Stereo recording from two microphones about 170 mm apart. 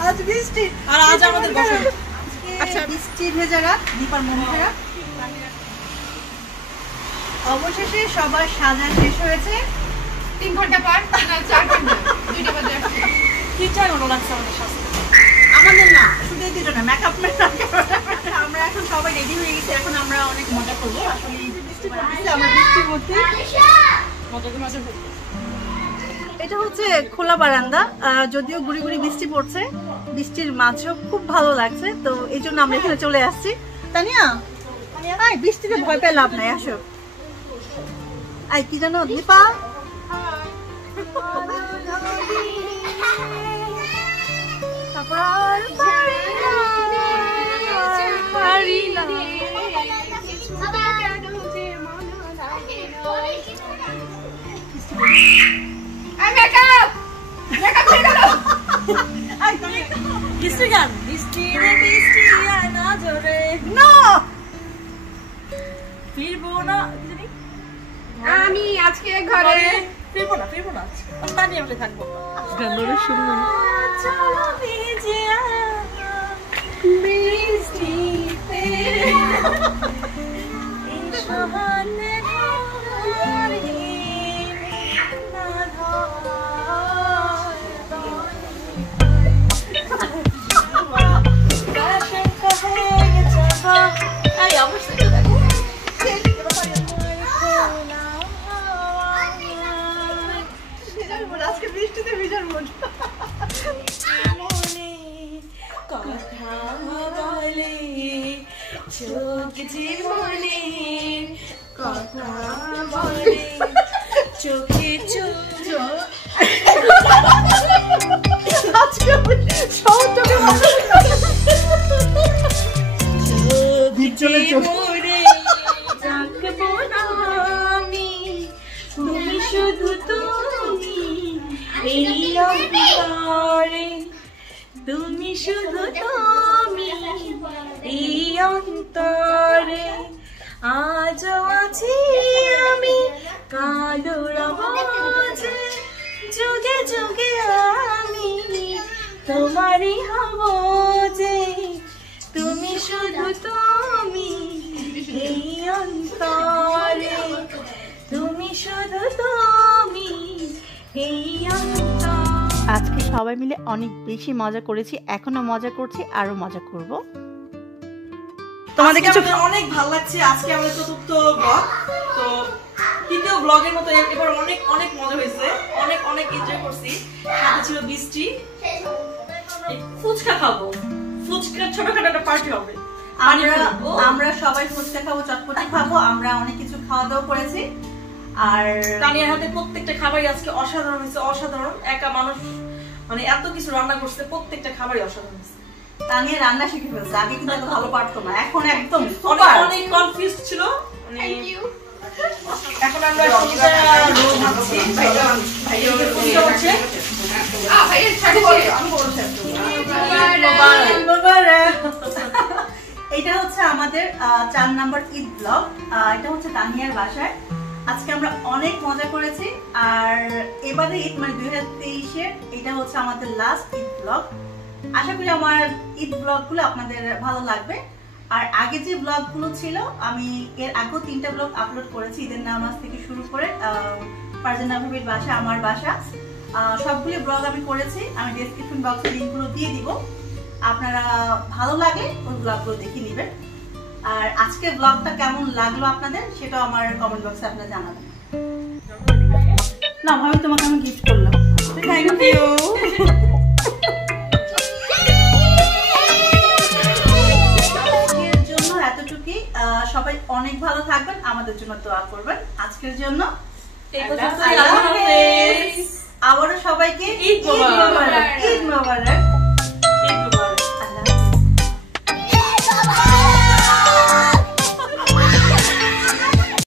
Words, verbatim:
আজ বৃষ্টি আর আজ আমাদের বসন্ত। আচ্ছা বৃষ্টি ভেজা রাত, দীপার মন খারাপ। অবশেষে সবার সাজা শেষ হয়েছে। তিন ঘন্টা পর না চার ঘন্টা দুইটা বাজে আসছে। কি চাই ভালো লাগছে আমাদের সাথে? আমাদের না শুধু এই দুটো না, মেকআপ মেকআপ আমরা এখন সবাই রেডি হয়ে গেছি। এখন আমরা অনেক মজা করব। আসলে বৃষ্টি পড়ছে, আমরা বৃষ্টির মধ্যে মজা করে মজা করব। এটা হচ্ছে খোলা বারান্দা, যদিও গুড়ি গুড়ি বৃষ্টি পড়ছে, বৃষ্টির মাঝেও খুব ভালো লাগছে। তো এই জন্য আমরা এখানে চলে আসছি। তানিয়া তানিয়া ভাই বৃষ্টিতে ভয় পেয়ে লাভ নাই, আসো। আই কি জানো দীপা, বৃষ্টি গান বৃষ্টি বৃষ্টি না জোরে না ফিরবো না আমি আজকে ঘরে, ফিরবো না ফিরবো না পানি আমরা থাকবো গানটা শুনবো। চলো ভিজিয়া বৃষ্টিতে এই সহানে ধরি না আজকে বৃষ্টিতে ভিজার মন কথা বলে চোখ জীবনে কথা বলে চোখে চোখ তুমি শুধু তুমি এই অন্তরে, তুমি শুধু তুমি এই অন্তরে, আজ আছি আমি কালো রবজে, যুগে যুগে আমি তোমারই হব যে, তুমি শুধু তুমি এই অন্তরে, তুমি শুধু তুমি এই অন্তরে। আজকে সবাই মিলে অনেক বেশি মজা করেছি, এখনো মজা করছি, আরো মজা করব। তোমাদের কাছে অনেক ভালো লাগছে। আজকে আমাদের চতুর্থ ব্লগ, তো তৃতীয় ব্লগের মতো এবার অনেক অনেক মজা হয়েছে, অনেক অনেক এনজয় করছি। সাথে ছিল বৃষ্টি, ফুচকা খাবো, ফুচকা ছোটখাটো একটা পার্টি হবে। আমরা আমরা সবাই ফুচকা খাবো, চটপটি খাবো, আমরা অনেক কিছু খাওয়া দাওয়া করেছি। আর তানিয়ার হাতে প্রত্যেকটা খাবারই আজকে অসাধারণ হয়েছে, অসাধারণ। একা মানুষ মানে এত কিছু রান্না করছে, প্রত্যেকটা খাবারই অসাধারণ হয়েছে। তানিয়া রান্না শিখে ফেলছে, আগে কিন্তু এত ভালো পারতো না, এখন একদম অনেক কনফিউজ ছিল। Thank you. এখন আমরা সবটা রোল ভাজছি, ভাইয়া ভাইয়া ফুচকা হচ্ছে। আ ভাইয়া ছাড়ি বলে আমি বলছি এটা হচ্ছে আমাদের চার নাম্বার ঈদ ব্লগ। এটা হচ্ছে তানিয়ার বাসায়। আজকে আমরা অনেক মজা করেছি। আর এবারে ঈদ মানে দুই হাজার তেইশের এটা হচ্ছে আমাদের লাস্ট ঈদ ব্লগ। আশা করি আমার ঈদ ব্লগ গুলো আপনাদের ভালো লাগবে। আর আগে যে ব্লগ গুলো ছিল, আমি এর আগেও তিনটা ব্লগ আপলোড করেছি, ঈদের নামাজ থেকে শুরু করে ফারজানা ভাবির বাসা, আমার বাসা, সবগুলি ব্লগ আমি করেছি। আমি ডেসক্রিপশন বক্সে লিঙ্কগুলো দিয়ে দিব, আপনারা ভালো লাগে ওই ব্লগগুলো দেখে নেবেন। আর আজকে ব্লগটা কেমন লাগলো আপনাদের সেটাও আমার কমেন্ট বক্সে আপনারা জানাবেন। না ভাবি তোমাকে আমি গিফট করলাম। Thank you. আজকের জন্য এতটুকুই। সবাই অনেক ভালো থাকবেন, আমাদের জন্য দোয়া করবেন। আজকের জন্য আবারও সবাইকে ঈদ মোবারক, ঈদ মোবারক।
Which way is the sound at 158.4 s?
10° right (ahead or behind).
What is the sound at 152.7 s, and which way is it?
A woman's voice, 5° right (ahead or behind).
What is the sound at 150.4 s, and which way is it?
Music, 5° left (ahead or behind).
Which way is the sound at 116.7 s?
40° left (ahead or behind).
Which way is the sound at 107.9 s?
15° left (ahead or behind).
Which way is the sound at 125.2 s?
15° right (ahead or behind).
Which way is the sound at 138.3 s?
Centre (ahead or behind).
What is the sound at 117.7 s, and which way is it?
Music, centre (ahead or behind).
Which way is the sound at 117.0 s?
40° left (ahead or behind).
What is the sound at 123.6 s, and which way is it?
Music, 40° left (ahead or behind).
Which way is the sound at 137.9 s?
Centre (ahead or behind).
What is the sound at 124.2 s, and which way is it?
Music, 55° left (ahead or behind).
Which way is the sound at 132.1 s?
5° left (ahead or behind).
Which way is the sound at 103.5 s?
Centre (ahead or behind).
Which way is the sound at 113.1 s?
10° left (ahead or behind).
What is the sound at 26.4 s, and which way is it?
A woman's voice, 5° left (ahead or behind).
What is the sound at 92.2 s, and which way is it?
Music, centre (ahead or behind).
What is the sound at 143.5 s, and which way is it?
Child singing, 10° left (ahead or behind).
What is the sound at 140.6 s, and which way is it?
Child singing, 5° right (ahead or behind).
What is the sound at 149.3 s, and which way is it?
Speech, 10° left (ahead or behind).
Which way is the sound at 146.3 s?
10° left (ahead or behind).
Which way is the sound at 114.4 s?
55° left (ahead or behind).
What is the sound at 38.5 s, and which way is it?
A woman's voice, 15° left (ahead or behind).